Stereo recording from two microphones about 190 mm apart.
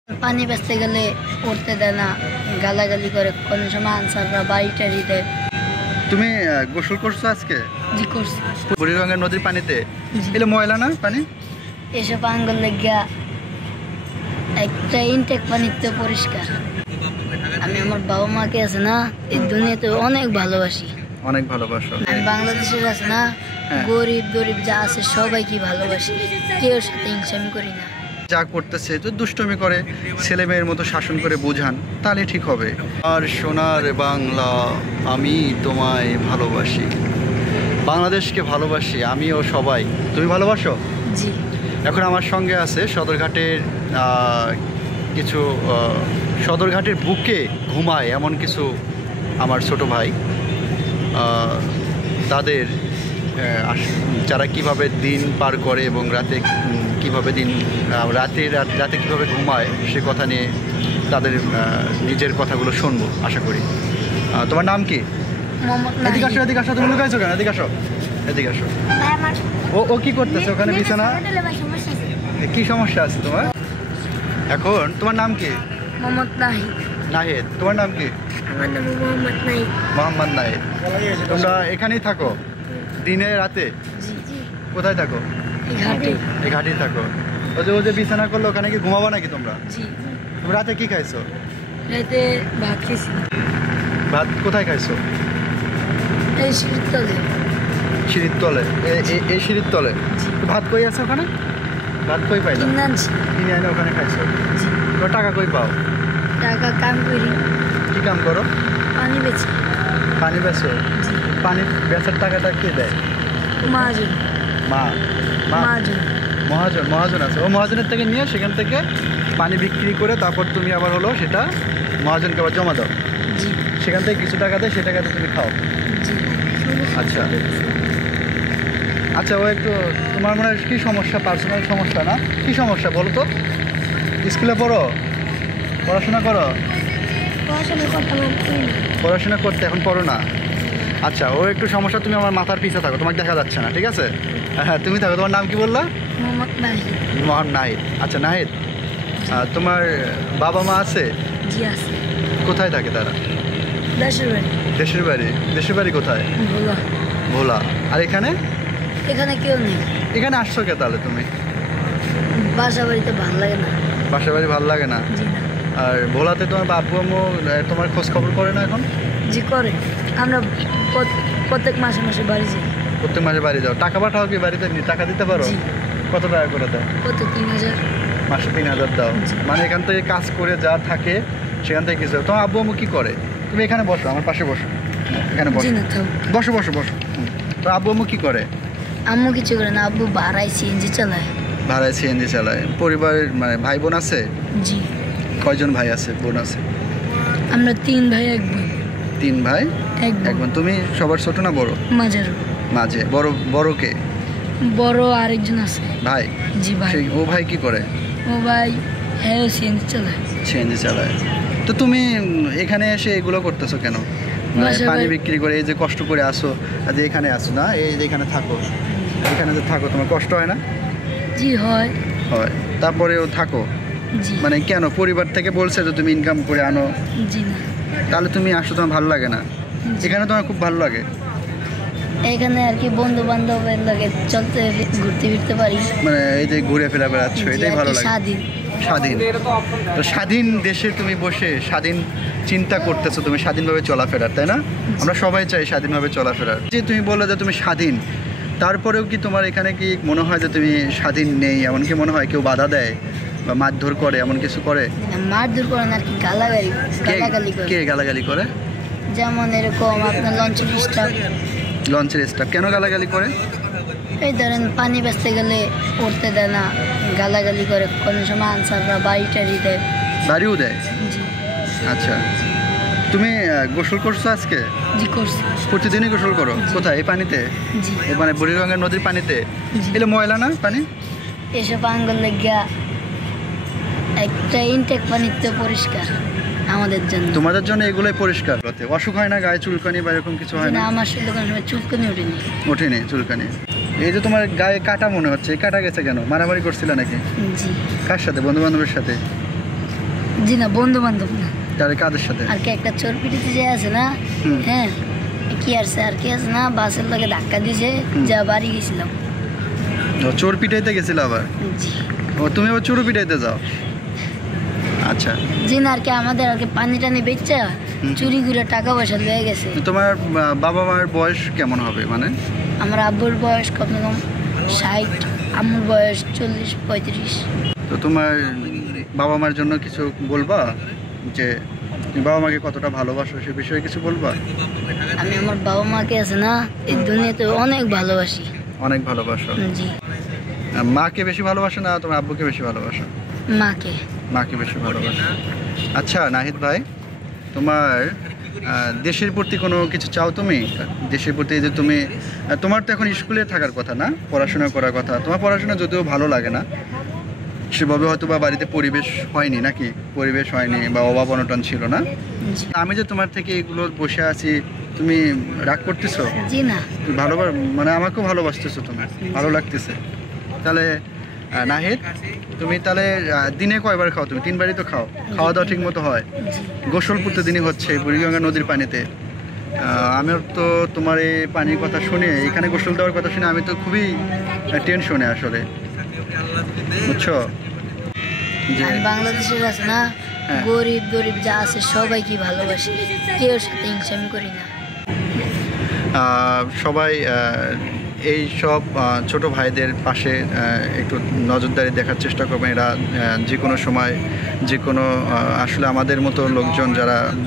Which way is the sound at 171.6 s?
15° right (ahead or behind).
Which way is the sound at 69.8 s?
10° left (ahead or behind).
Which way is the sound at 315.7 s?
25° right (ahead or behind).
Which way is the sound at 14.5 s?
25° right (ahead or behind).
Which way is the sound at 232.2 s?
25° right (ahead or behind).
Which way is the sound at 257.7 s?
5° left (ahead or behind).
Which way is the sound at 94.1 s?
5° left (ahead or behind).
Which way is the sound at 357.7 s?
5° left (ahead or behind).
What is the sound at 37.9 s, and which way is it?
Speech, 5° left (ahead or behind).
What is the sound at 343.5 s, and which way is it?
Speech, 25° right (ahead or behind).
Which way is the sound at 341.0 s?
5° left (ahead or behind).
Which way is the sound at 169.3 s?
15° right (ahead or behind).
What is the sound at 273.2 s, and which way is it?
Speech, centre (ahead or behind).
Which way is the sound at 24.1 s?
25° right (ahead or behind).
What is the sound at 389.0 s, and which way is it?
A man's voice, 15° right (ahead or behind).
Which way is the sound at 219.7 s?
15° left (ahead or behind).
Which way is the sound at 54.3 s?
5° left (ahead or behind).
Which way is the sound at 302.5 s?
20° right (ahead or behind).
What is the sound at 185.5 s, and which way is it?
Speech, 25° right (ahead or behind).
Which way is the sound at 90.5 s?
15° left (ahead or behind).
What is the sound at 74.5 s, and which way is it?
Speech, 5° left (ahead or behind).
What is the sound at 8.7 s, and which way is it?
A man's voice, 5° left (ahead or behind).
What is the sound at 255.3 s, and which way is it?
Speech, 20° right (ahead or behind).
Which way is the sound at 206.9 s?
5° left (ahead or behind).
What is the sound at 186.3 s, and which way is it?
Speech, centre (ahead or behind).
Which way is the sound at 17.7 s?
25° right (ahead or behind).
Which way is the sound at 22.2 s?
15° right (ahead or behind).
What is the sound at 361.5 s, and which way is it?
Speech, centre (ahead or behind).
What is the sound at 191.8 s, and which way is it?
Speech, centre (ahead or behind).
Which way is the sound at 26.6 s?
20° right (ahead or behind).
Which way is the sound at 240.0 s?
5° left (ahead or behind).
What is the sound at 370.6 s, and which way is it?
Speech, 10° left (ahead or behind).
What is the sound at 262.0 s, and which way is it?
Speech, 5° left (ahead or behind).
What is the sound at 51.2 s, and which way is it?
Speech, 5° left (ahead or behind).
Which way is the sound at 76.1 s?
15° right (ahead or behind).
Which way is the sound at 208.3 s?
20° right (ahead or behind).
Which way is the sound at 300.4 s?
25° right (ahead or behind).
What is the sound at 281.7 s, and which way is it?
A woman's voice, 30° right (ahead or behind).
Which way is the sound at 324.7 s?
25° right (ahead or behind).